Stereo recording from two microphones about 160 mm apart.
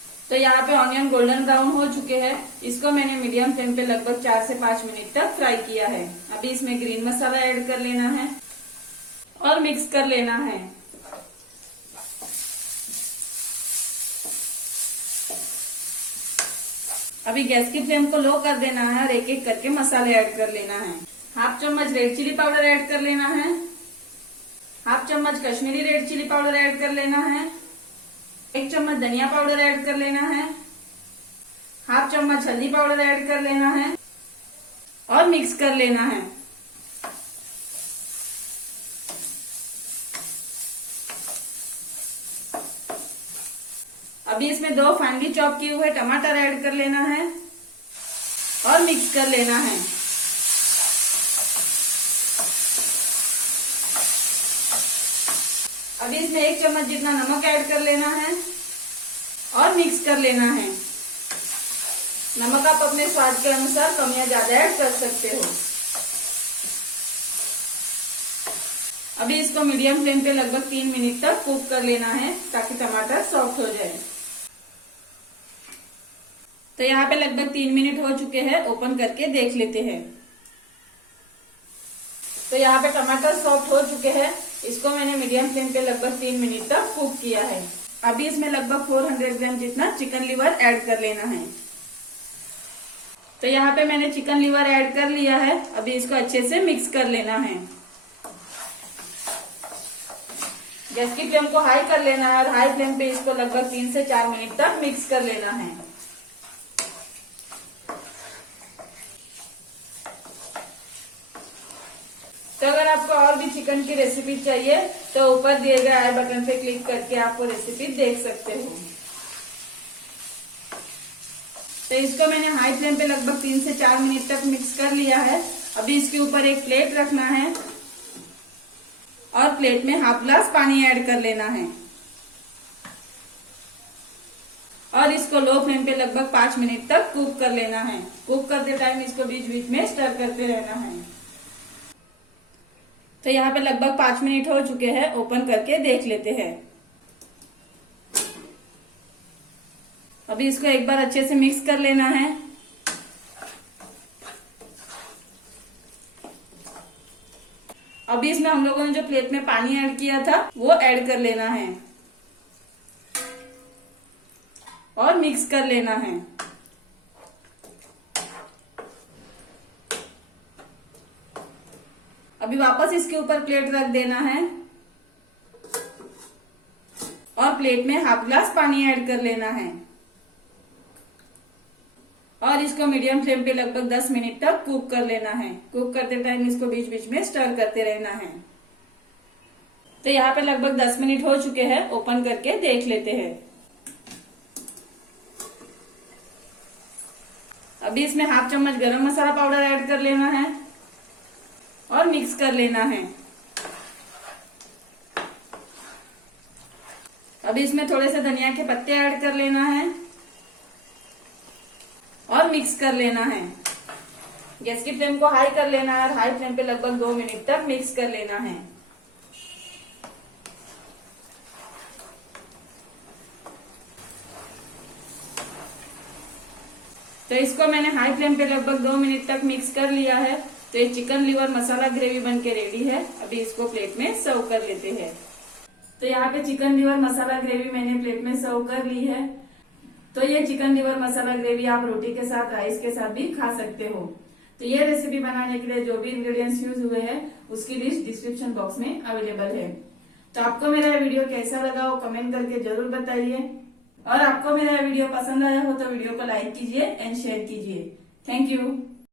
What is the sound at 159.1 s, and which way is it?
A woman's voice, 80° right.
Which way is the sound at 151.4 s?
55° right (ahead or behind).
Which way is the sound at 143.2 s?
50° right (ahead or behind).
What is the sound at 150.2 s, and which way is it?
A woman's voice, 70° right (ahead or behind).